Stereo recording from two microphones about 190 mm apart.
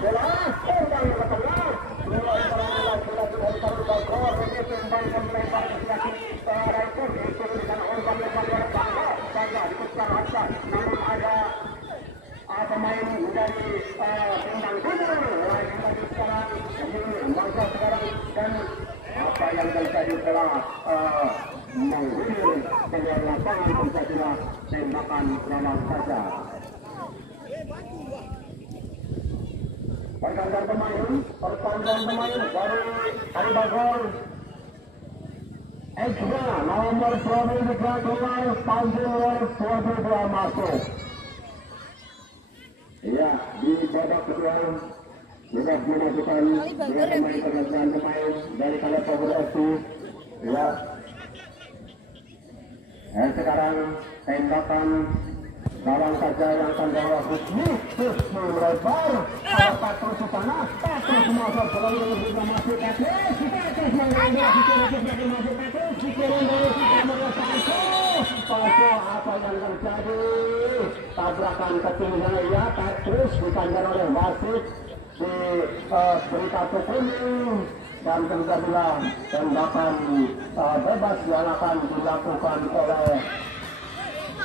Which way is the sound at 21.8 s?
15° right (ahead or behind).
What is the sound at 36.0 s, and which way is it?
A man's voice, centre (ahead or behind).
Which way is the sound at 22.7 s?
60° right (ahead or behind).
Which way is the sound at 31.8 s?
Centre (ahead or behind).